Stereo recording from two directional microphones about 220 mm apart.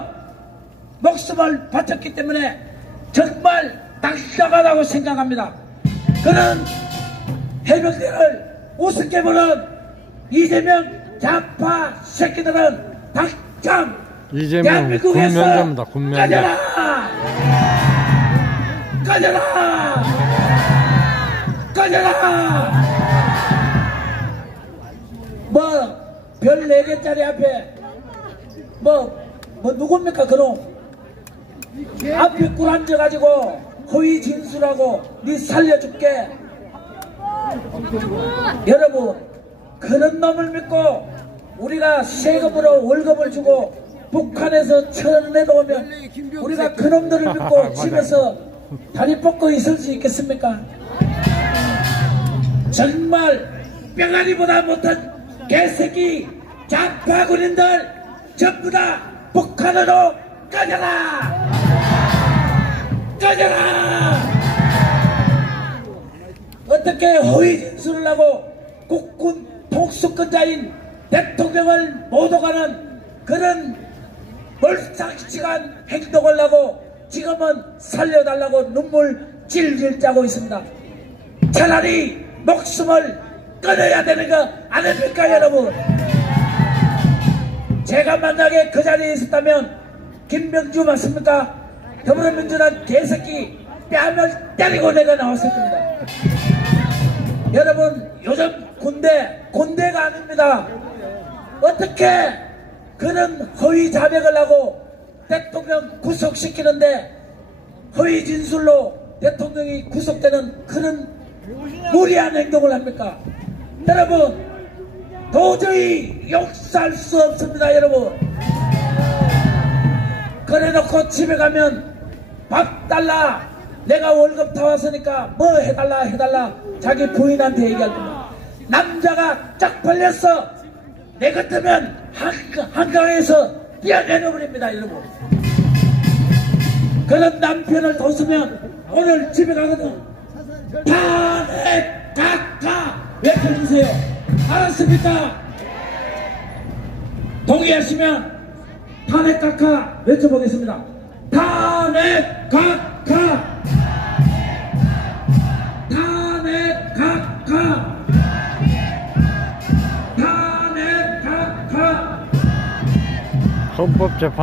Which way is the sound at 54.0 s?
50° right (ahead or behind).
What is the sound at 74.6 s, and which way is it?
A man's voice, 15° right (ahead or behind).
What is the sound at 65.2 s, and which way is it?
Music, 50° left (ahead or behind).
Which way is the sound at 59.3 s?
20° right (ahead or behind).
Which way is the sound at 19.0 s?
15° right (ahead or behind).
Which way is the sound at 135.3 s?
45° left (ahead or behind).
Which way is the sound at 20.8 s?
50° left (ahead or behind).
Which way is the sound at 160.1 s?
45° left (ahead or behind).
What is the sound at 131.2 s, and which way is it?
A man's voice, 5° right (ahead or behind).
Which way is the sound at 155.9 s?
50° left (ahead or behind).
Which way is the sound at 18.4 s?
50° left (ahead or behind).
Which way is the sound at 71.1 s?
20° right (ahead or behind).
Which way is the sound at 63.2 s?
30° right (ahead or behind).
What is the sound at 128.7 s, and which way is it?
A man's voice, 15° right (ahead or behind).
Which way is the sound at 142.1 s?
30° left (ahead or behind).